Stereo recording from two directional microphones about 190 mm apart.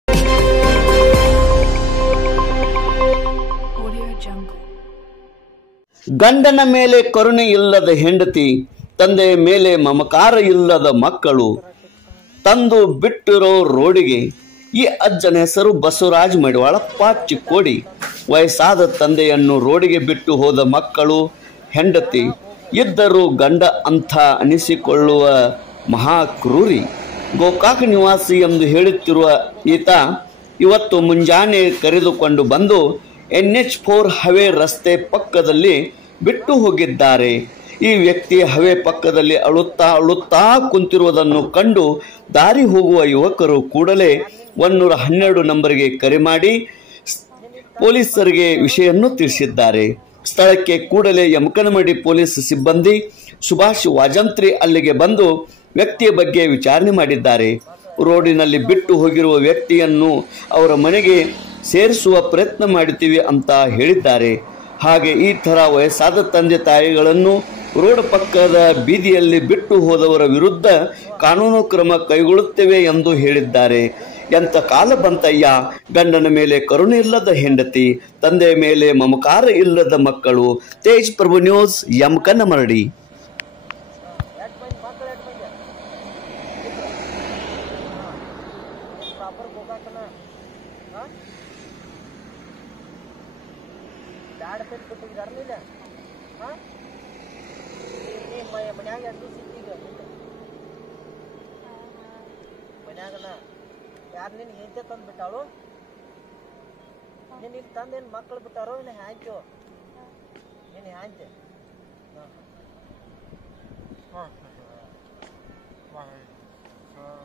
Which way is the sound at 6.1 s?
25° left (ahead or behind).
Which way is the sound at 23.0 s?
30° left (ahead or behind).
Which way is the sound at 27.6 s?
35° left (ahead or behind).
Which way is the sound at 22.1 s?
Centre (ahead or behind).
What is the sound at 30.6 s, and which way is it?
Speech, 35° left (ahead or behind).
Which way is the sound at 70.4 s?
45° left (ahead or behind).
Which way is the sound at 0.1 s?
Centre (ahead or behind).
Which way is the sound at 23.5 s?
35° left (ahead or behind).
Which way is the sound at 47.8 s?
40° left (ahead or behind).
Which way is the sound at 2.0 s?
Centre (ahead or behind).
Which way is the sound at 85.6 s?
30° right (ahead or behind).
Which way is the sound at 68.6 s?
50° left (ahead or behind).